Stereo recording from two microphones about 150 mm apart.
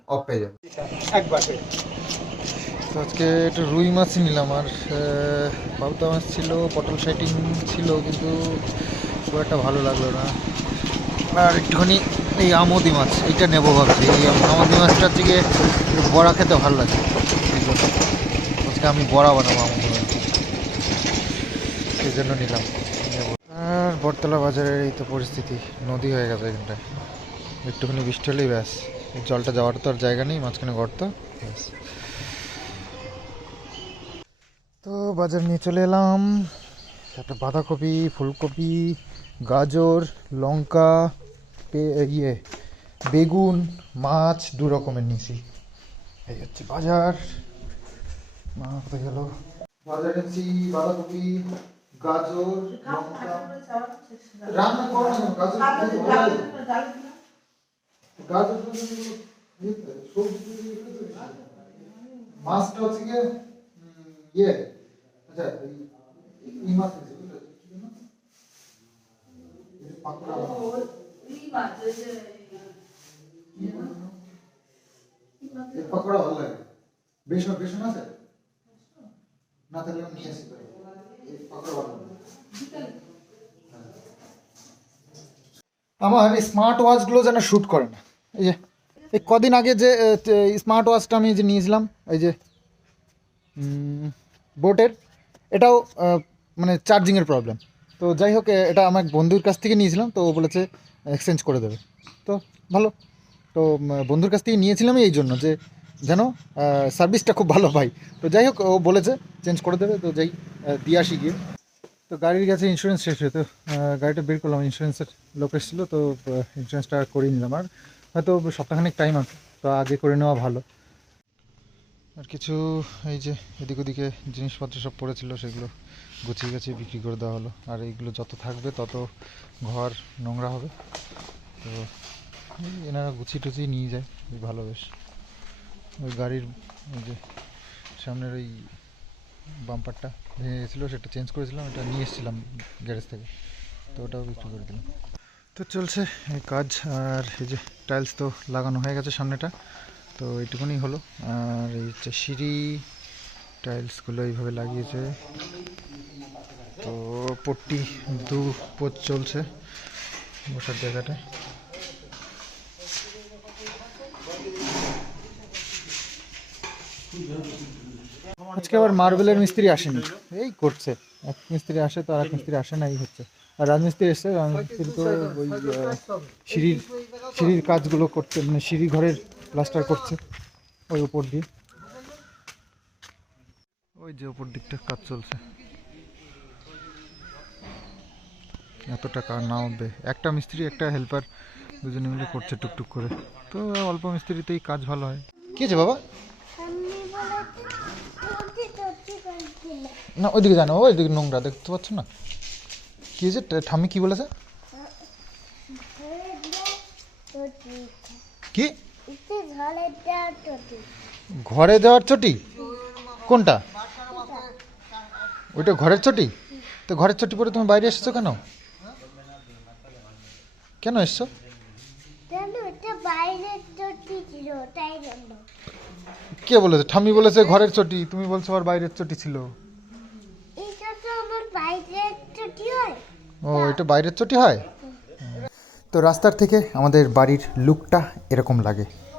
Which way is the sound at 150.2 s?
10° right (ahead or behind).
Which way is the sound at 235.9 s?
25° left (ahead or behind).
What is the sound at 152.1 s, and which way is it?
Speech, 10° left (ahead or behind).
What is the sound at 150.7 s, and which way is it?
Speech, centre (ahead or behind).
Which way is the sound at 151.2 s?
15° right (ahead or behind).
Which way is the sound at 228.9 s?
20° left (ahead or behind).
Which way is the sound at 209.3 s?
25° left (ahead or behind).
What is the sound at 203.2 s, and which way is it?
Speech, 20° left (ahead or behind).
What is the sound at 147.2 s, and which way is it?
Speech, 10° left (ahead or behind).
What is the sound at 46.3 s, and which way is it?
Speech, 10° right (ahead or behind).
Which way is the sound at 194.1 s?
10° left (ahead or behind).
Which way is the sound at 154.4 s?
10° right (ahead or behind).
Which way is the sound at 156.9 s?
5° right (ahead or behind).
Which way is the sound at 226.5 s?
5° left (ahead or behind).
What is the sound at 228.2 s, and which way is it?
Speech, 5° right (ahead or behind).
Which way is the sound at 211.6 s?
10° left (ahead or behind).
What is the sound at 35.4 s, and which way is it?
Speech, 15° right (ahead or behind).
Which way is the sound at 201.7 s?
35° left (ahead or behind).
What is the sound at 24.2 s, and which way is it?
Speech, 5° left (ahead or behind).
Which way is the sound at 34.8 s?
25° right (ahead or behind).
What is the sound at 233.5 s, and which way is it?
A man's voice, 5° left (ahead or behind).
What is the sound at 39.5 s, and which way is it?
Speech, 10° right (ahead or behind).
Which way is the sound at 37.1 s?
10° right (ahead or behind).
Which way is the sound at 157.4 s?
10° left (ahead or behind).